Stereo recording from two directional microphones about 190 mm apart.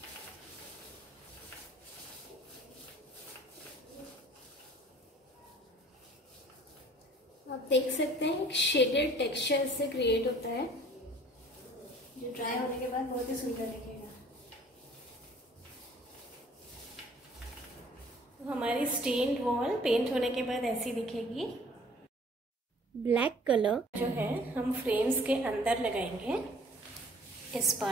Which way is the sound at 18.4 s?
5° right (ahead or behind).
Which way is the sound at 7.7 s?
70° left (ahead or behind).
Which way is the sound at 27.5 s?
Centre (ahead or behind).